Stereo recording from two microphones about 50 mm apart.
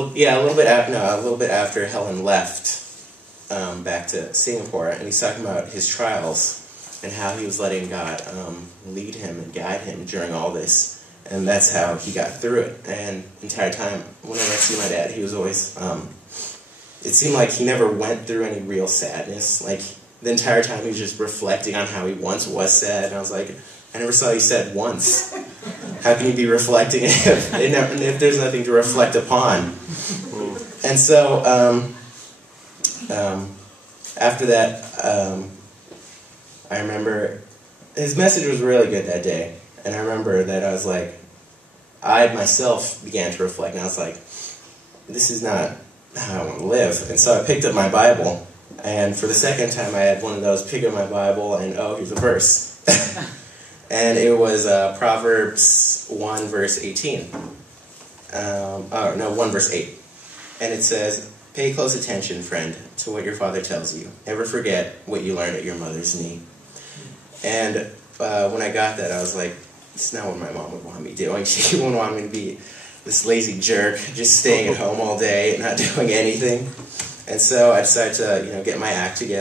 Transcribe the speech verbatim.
Yeah, a little bit after, no, a little bit after Helen left um, back to Singapore, and he's talking about his trials and how he was letting God um, lead him and guide him during all this, and that's how he got through it. And the entire time, whenever I see my dad, he was always, um, it seemed like he never went through any real sadness. Like, the entire time he was just reflecting on how he once was sad, and I was like, I never saw you sad once. How can you be reflecting if, if there's nothing to reflect upon? And so, um, um, after that, um, I remember his message was really good that day. And I remember that I was like, I myself began to reflect, and I was like, this is not how I want to live. And so I picked up my Bible, and for the second time I had one of those, pick up my Bible, and oh, here's a verse. And it was uh, Proverbs one, verse eighteen. Um, oh, no, one, verse eight. And it says, pay close attention, friend, to what your father tells you. Never forget what you learned at your mother's knee. And uh, when I got that, I was like, it's not what my mom would want me doing. She wouldn't want me to be this lazy jerk, just staying at home all day, not doing anything. And so I decided to, you know, get my act together.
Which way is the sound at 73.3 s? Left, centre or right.
Right.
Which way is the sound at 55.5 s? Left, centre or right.
Right.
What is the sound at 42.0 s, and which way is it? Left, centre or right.
Speech, right.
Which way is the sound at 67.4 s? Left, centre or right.
Right.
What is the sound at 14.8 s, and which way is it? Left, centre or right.
Speech, right.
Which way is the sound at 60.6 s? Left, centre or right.
Right.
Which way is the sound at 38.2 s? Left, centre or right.
Right.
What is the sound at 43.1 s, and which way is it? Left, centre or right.
Speech, right.